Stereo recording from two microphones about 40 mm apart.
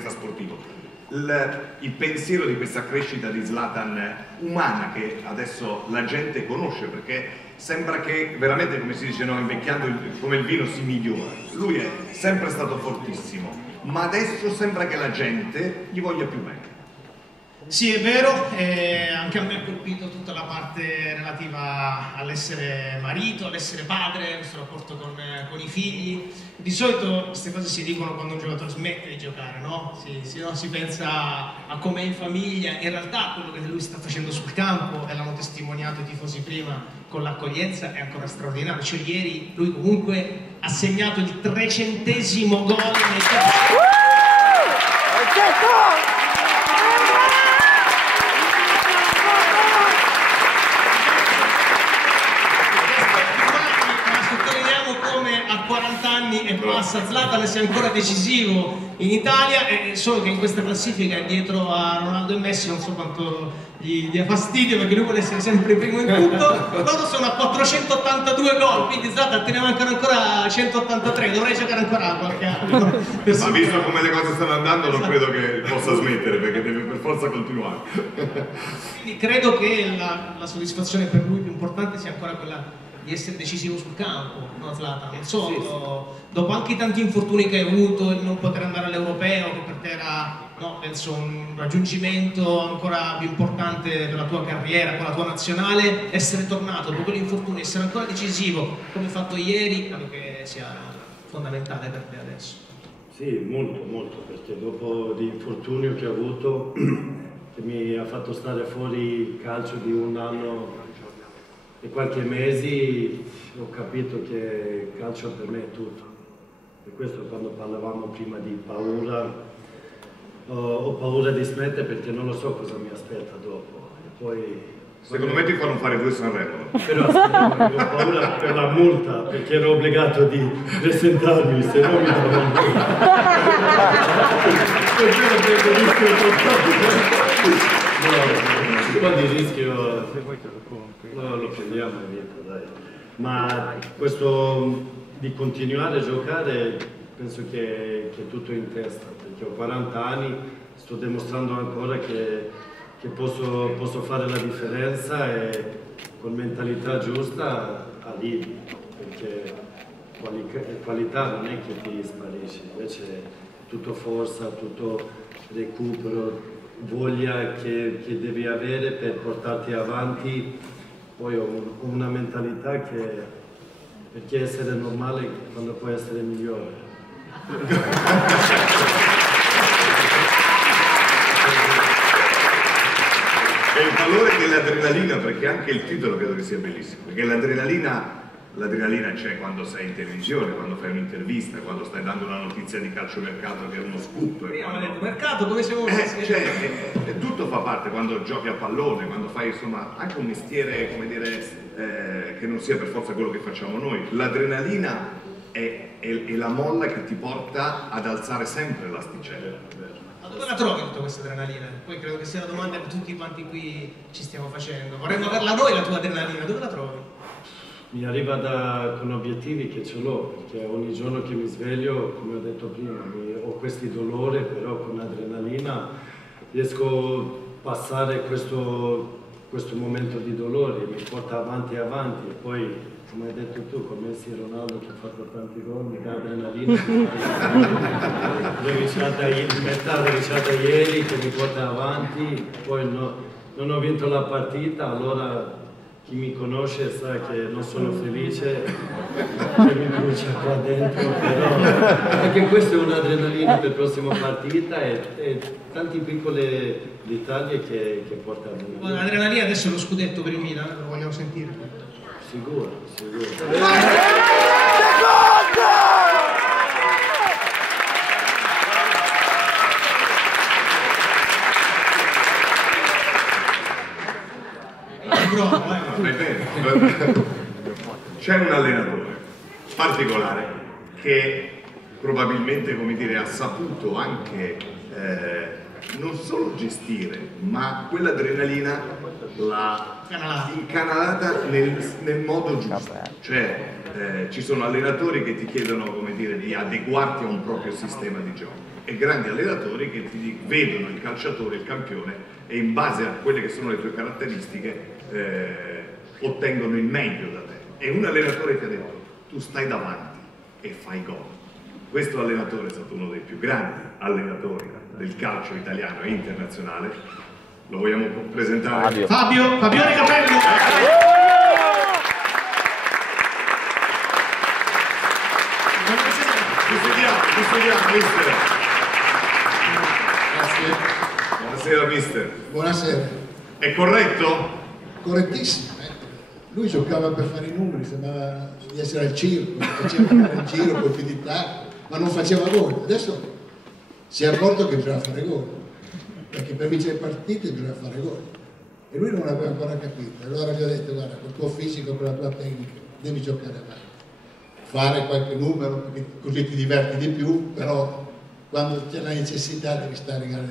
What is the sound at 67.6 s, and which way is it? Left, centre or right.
A man's voice, centre.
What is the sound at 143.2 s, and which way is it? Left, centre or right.
A man's voice, centre.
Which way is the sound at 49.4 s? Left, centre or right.
Centre.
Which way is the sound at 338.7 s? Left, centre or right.
Centre.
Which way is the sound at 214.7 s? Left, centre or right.
Centre.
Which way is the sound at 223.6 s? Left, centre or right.
Centre.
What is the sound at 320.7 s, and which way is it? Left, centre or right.
Applause, centre.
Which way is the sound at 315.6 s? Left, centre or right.
Centre.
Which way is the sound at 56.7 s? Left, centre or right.
Centre.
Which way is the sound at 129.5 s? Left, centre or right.
Centre.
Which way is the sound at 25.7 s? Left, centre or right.
Centre.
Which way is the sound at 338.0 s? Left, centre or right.
Centre.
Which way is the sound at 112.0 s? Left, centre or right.
Centre.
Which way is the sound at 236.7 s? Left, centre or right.
Centre.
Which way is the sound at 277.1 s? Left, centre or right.
Centre.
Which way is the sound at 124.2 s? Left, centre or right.
Centre.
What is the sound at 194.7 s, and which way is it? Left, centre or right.
A man's voice, centre.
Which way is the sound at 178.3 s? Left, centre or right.
Centre.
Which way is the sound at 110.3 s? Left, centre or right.
Centre.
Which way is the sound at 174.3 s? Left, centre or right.
Centre.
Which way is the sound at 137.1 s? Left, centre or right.
Left.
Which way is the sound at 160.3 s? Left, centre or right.
Centre.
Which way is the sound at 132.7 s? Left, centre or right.
Centre.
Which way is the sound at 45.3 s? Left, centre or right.
Left.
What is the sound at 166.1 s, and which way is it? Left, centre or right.
A man's voice, centre.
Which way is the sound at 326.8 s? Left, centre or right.
Centre.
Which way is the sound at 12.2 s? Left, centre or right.
Centre.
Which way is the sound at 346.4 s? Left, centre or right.
Centre.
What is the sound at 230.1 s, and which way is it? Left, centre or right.
A man's voice, centre.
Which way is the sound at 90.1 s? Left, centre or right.
Centre.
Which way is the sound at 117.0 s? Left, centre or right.
Centre.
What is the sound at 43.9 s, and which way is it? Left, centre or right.
Applause, right.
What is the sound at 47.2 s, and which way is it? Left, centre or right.
Music, centre.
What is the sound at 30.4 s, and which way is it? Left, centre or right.
A man's voice, centre.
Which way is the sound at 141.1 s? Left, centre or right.
Centre.